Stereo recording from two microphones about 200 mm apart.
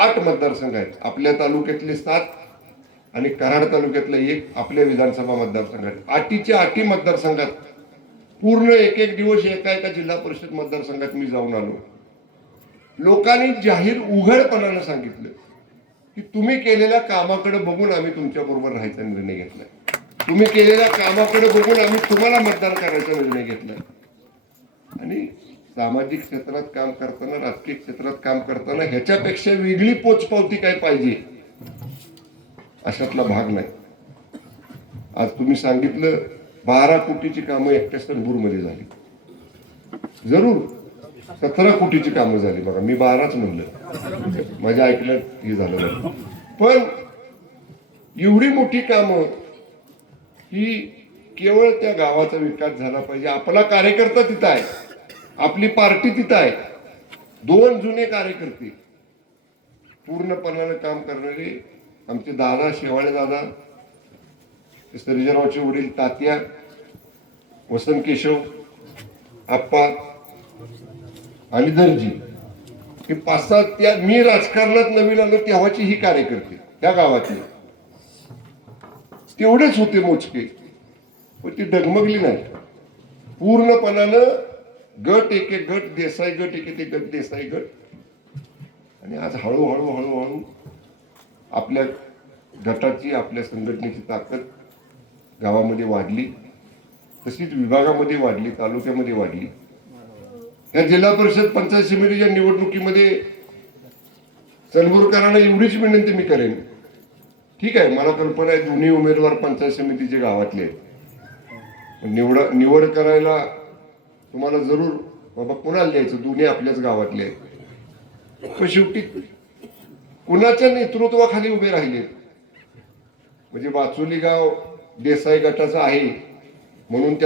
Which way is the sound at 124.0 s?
45° left (ahead or behind).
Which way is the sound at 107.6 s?
50° left (ahead or behind).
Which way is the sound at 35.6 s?
50° left (ahead or behind).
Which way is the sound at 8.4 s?
50° left (ahead or behind).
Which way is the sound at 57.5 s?
45° left (ahead or behind).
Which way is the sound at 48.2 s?
50° left (ahead or behind).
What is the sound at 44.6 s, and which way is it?
A man's voice, 45° left (ahead or behind).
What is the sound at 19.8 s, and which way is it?
Computer keyboard, 35° right (ahead or behind).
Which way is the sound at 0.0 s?
50° left (ahead or behind).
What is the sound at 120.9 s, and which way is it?
A man's voice, 50° left (ahead or behind).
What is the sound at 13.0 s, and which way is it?
Speech, 50° left (ahead or behind).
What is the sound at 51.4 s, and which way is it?
A man's voice, 40° left (ahead or behind).